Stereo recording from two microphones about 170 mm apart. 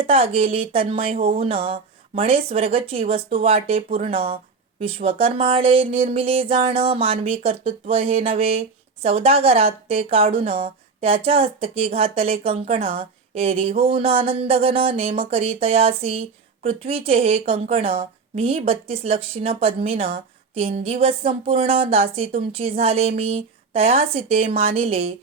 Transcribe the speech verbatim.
गेली तन्मय होऊन, म्हणे स्वर्गची वस्तू वाटे पूर्ण. विश्वकर्माळे निर्मिली जाण, मानवी कर्तृत्व हे नवे. सौदागरात ते काढून, त्याच्या हस्तकी घातले कंकण. एरी होऊन आनंदघन, नेम करी तयासी. पृथ्वीचे हे कंकण, मी बत्तीस लक्षण पद्मिन. तीन दिवस संपूर्ण दासी तुमची झाले मी. तयासी ते मानिले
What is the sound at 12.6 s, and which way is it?
A woman's voice, 35° right (ahead or behind).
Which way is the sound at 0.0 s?
35° right (ahead or behind).